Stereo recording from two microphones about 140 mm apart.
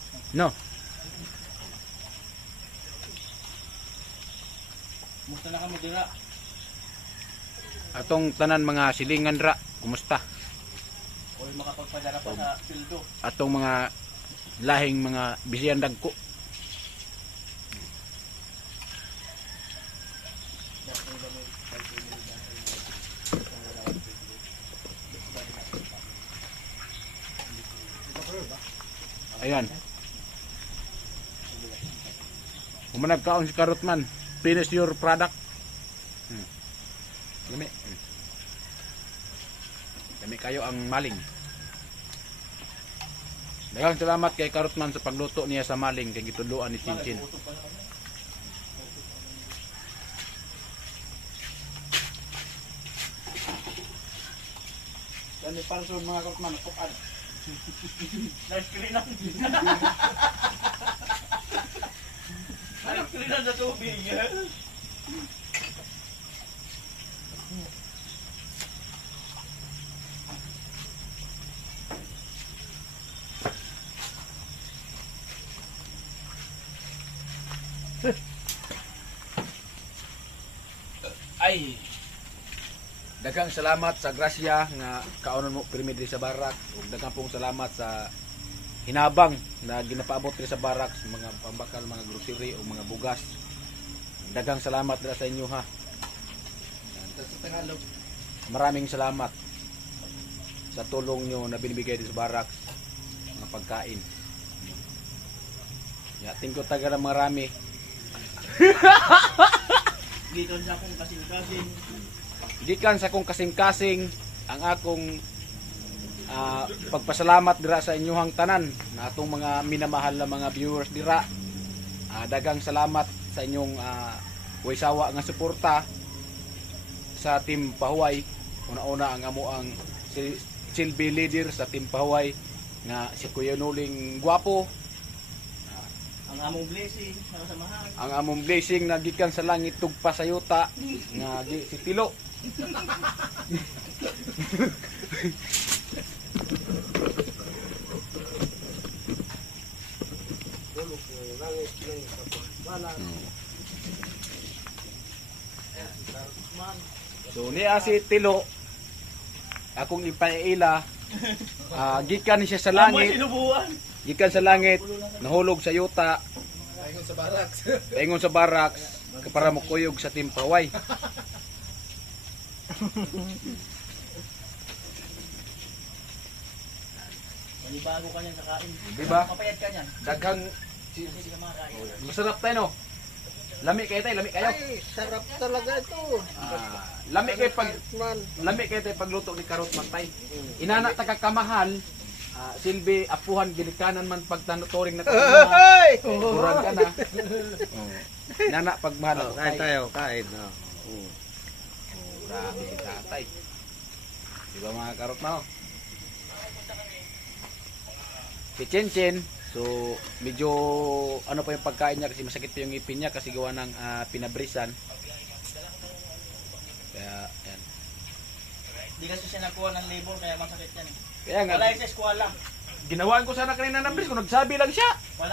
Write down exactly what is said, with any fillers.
No. Kumusta na kamo dira? Atong tanan mga silingan ra, kumusta? Oy makapagpadala pa sa sildo. Atong mga lahing mga bisiyan dagko. Ayan. Kung managkaon si Karot man, finish your product. Hmm. Dami. Hmm. Dami kayo ang maling. Daghang salamat kay Karot man sa pagluto niya sa maling kay gituluan ni Chinchin. Dan ni para sa mga Karot man, pukan. Nice krinan. Ano krinan sa tubig? Ay. Daghang salamat sa grasya nga kaunon mo pirmi diri sa barak ug daghang pong salamat sa hinabang na ginapaabot diri sa barak mga pambakal, mga grocery o mga bugas. Daghang salamat dira sa inyo ha. Maraming salamat sa tulong nyo na binibigay diri sa barak mga pagkain. Ya, tingko taga marami. Dito sa akong kasing-kasing gikan sa akong kasing-kasing ang akong uh, pagpasalamat dira sa inyong tanan na atong mga minamahal na mga viewers dira. Uh, daghang salamat sa inyong uh, way sawa nga suporta sa Team Pahuway. Una-una ang amo ang si silbi leader sa Team Pahuway nga si Kuya Nuling Guwapo. Uh, ang among blessing sa samahan. Ang among blessing na gikan sa langit tugpa sa yuta nga si Tilo. So niya si Tilo akong ipaila uh, gikan siya sa langit gikan sa langit nahulog sa yuta paingon sa barracks paingon sa barracks para mukuyog sa Team Pahuway. Manibago ka niyan kakain. Diba? Mapayat ka niyan. Daghang masarap tayo no? Lami kayo tayo, lami kayo. Ay, sarap talaga ito. Ah, lami kayo pag lami kayo tayo pagluto ni Karot man tay. Inana taga kamahal. Ah, silbi apuhan ginikanan man pagtanutoring na kamahal. Kurang ka na. Oh. Inana pagmahal. Oh, kain tayo, kain. Oh. Oh. Grabe si tatay. Diba mga Karot na oh? Si Chinchin, so medyo ano pa yung pagkain niya kasi masakit pa yung ngipin niya kasi gawa ng uh, pinabrisan. Kaya yan. Hindi kasi siya nakuha ng labor kaya masakit yan eh. Kaya nga. Wala yung sa eskwala. Ginawaan ko sana kanina na bris kung nagsabi lang siya. Wala.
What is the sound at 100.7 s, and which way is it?
Speech, 10° left (ahead or behind).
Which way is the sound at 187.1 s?
5° right (ahead or behind).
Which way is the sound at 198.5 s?
10° left (ahead or behind).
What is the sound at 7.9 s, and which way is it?
Speech, centre (ahead or behind).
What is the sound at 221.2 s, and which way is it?
Speech, 5° right (ahead or behind).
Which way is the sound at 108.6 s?
Centre (ahead or behind).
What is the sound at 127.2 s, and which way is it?
Speech, 5° left (ahead or behind).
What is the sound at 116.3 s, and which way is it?
Speech, 5° left (ahead or behind).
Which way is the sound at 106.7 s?
10° left (ahead or behind).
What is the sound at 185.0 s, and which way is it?
Speech, 35° right (ahead or behind).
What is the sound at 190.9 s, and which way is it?
Speech, 5° right (ahead or behind).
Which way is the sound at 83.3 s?
20° right (ahead or behind).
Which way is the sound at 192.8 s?
5° right (ahead or behind).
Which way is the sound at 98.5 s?
15° left (ahead or behind).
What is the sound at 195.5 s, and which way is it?
Speech, 20° right (ahead or behind).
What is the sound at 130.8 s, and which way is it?
Speech, 5° left (ahead or behind).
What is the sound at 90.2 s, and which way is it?
Speech, 10° left (ahead or behind).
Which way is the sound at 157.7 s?
10° right (ahead or behind).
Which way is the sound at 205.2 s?
Centre (ahead or behind).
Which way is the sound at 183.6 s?
5° right (ahead or behind).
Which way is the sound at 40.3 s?
10° left (ahead or behind).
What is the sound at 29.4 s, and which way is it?
Cricket, 15° left (ahead or behind).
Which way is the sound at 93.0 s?
10° left (ahead or behind).